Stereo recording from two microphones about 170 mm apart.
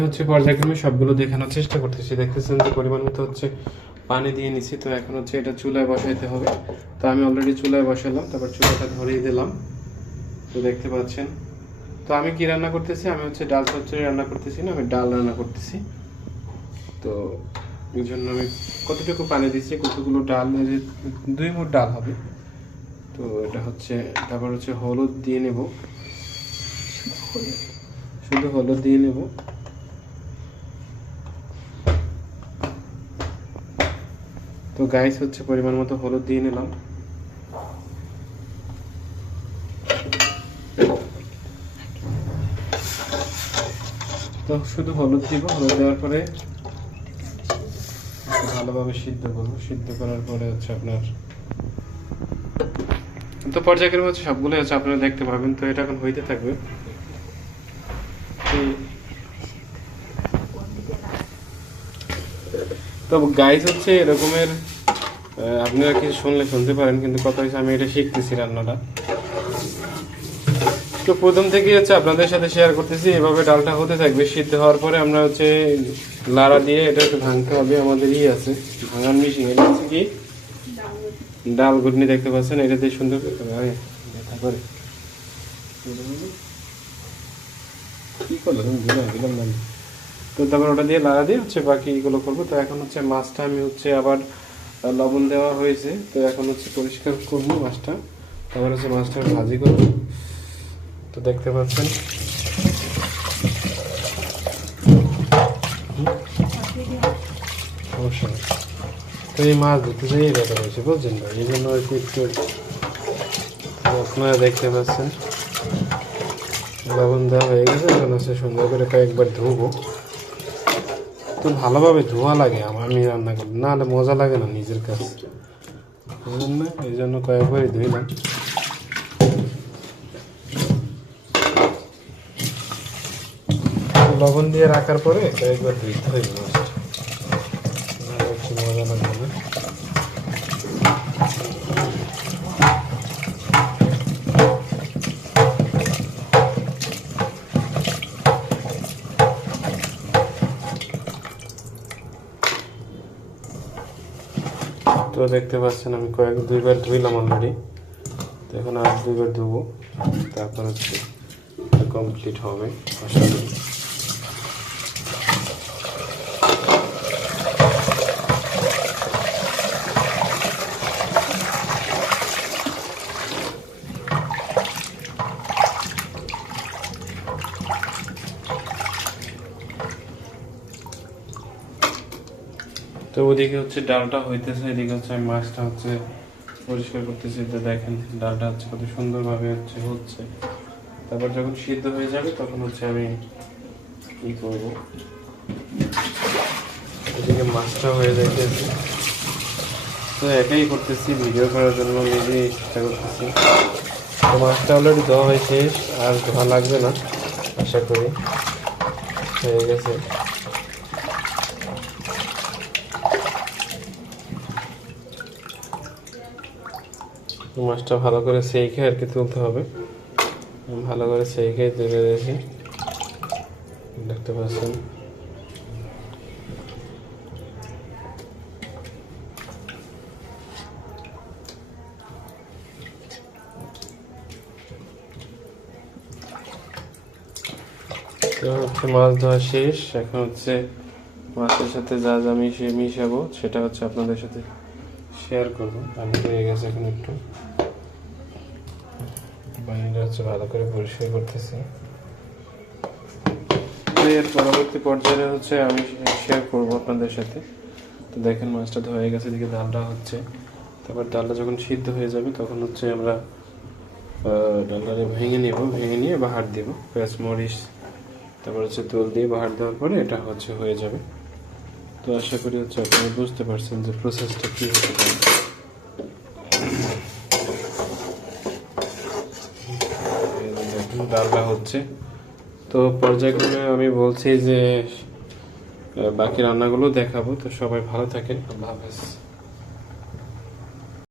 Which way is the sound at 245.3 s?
15° right (ahead or behind).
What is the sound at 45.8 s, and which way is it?
Speech, 20° left (ahead or behind).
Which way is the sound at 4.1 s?
25° left (ahead or behind).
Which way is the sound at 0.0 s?
Centre (ahead or behind).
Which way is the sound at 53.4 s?
5° right (ahead or behind).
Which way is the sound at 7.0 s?
5° left (ahead or behind).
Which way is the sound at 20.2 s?
5° left (ahead or behind).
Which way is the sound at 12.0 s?
5° left (ahead or behind).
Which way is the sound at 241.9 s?
5° right (ahead or behind).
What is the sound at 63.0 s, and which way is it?
A man's voice, 5° right (ahead or behind).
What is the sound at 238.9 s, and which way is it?
Speech, 5° right (ahead or behind).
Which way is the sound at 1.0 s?
Centre (ahead or behind).